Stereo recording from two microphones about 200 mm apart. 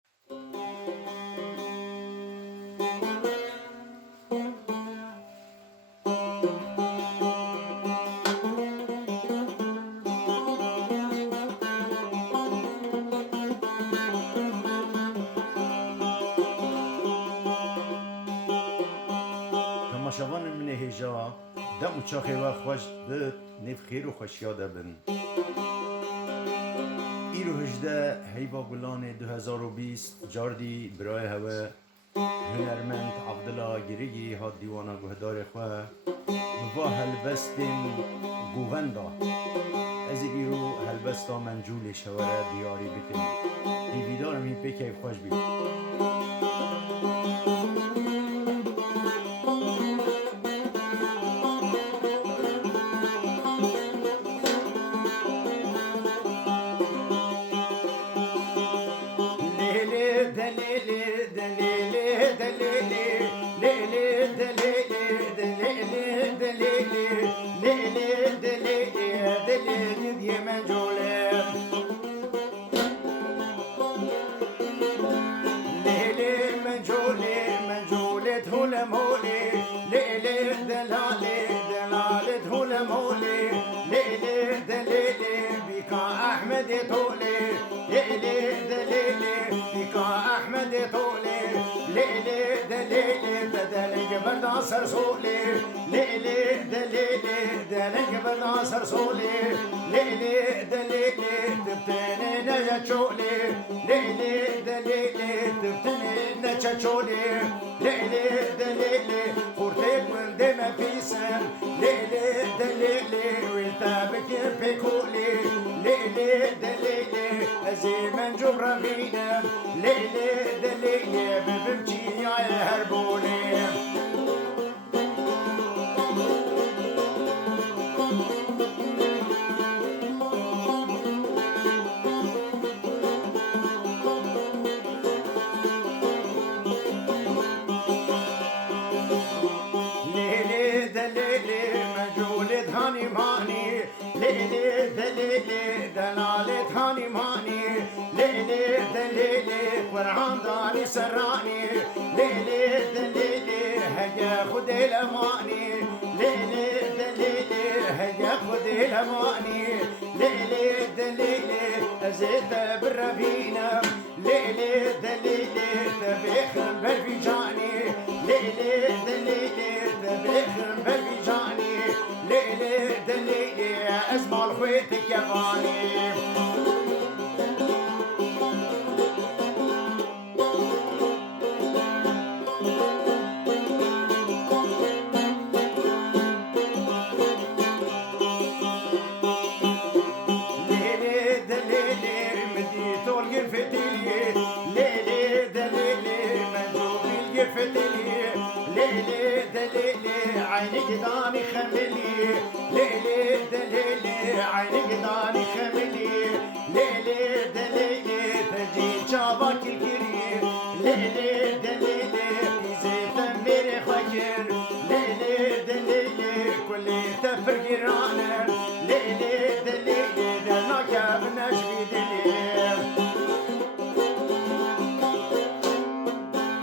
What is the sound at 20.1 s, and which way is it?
Music, 10° left (ahead or behind).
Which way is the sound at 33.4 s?
10° left (ahead or behind).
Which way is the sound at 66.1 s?
10° left (ahead or behind).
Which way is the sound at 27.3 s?
10° left (ahead or behind).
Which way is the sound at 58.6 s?
35° left (ahead or behind).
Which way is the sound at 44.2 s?
10° left (ahead or behind).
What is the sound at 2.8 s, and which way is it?
Music, 30° left (ahead or behind).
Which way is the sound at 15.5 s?
35° left (ahead or behind).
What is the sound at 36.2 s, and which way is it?
Music, 30° left (ahead or behind).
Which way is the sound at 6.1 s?
35° left (ahead or behind).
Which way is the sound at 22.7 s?
10° left (ahead or behind).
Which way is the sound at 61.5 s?
10° left (ahead or behind).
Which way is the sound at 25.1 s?
35° left (ahead or behind).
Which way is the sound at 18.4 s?
30° left (ahead or behind).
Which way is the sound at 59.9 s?
10° left (ahead or behind).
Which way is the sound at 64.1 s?
10° left (ahead or behind).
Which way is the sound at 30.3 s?
10° left (ahead or behind).